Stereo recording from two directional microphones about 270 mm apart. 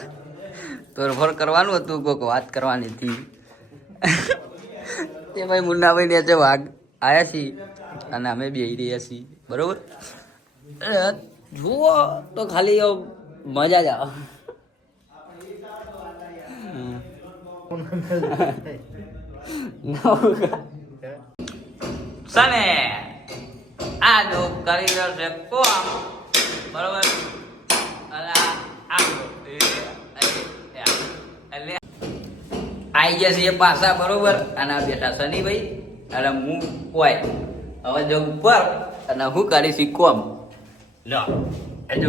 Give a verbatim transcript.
તોરફોર કરવાનું હતું, કોઈક વાત કરવાની હતી. તે ભાઈ મુન્નાભાઈ ને છે વાઘ આવ્યા છીએ અને અમે બેસી રહ્યા છીએ, બરોબર. જુઓ તો ખાલી મજા જ આવે. સને આ જો કરી રહ્યો છે કોમ, બરોબર. આઈ ગયા છે પાછા, બરોબર. અને આ બેઠા શનિભાઈ અને હું હોય. હવે જો ઉપર અને હું કરી શીખું આમ લો જો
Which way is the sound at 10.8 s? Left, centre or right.
Centre.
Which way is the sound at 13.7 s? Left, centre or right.
Centre.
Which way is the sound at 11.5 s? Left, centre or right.
Left.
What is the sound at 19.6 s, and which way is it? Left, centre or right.
Speech, centre.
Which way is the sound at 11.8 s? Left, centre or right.
Left.